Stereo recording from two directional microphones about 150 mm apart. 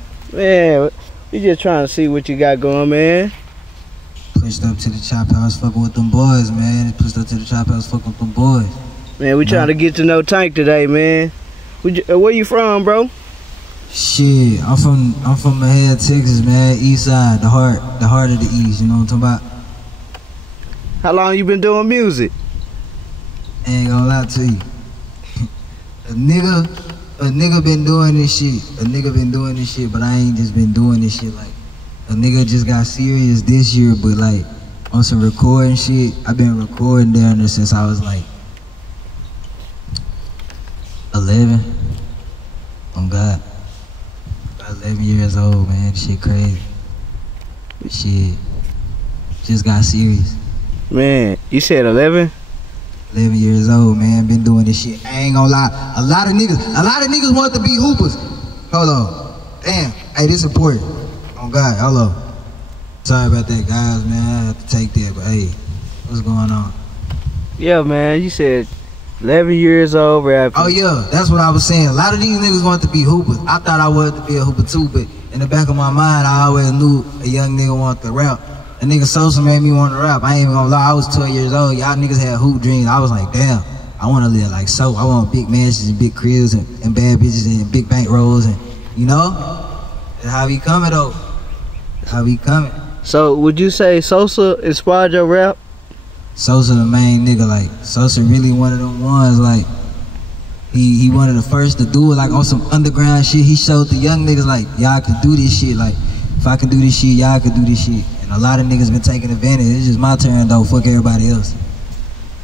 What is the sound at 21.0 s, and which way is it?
Speech, 20° right (ahead or behind).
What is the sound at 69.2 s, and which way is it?
Speech, 20° right (ahead or behind).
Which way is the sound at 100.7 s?
30° left (ahead or behind).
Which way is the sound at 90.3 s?
30° left (ahead or behind).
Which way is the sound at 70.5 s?
30° left (ahead or behind).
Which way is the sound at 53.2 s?
30° left (ahead or behind).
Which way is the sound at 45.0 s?
30° left (ahead or behind).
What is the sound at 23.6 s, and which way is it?
Speech, 30° left (ahead or behind).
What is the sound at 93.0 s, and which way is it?
Speech, centre (ahead or behind).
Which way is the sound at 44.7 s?
30° left (ahead or behind).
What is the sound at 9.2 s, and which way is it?
Speech, 10° right (ahead or behind).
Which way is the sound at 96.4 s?
30° left (ahead or behind).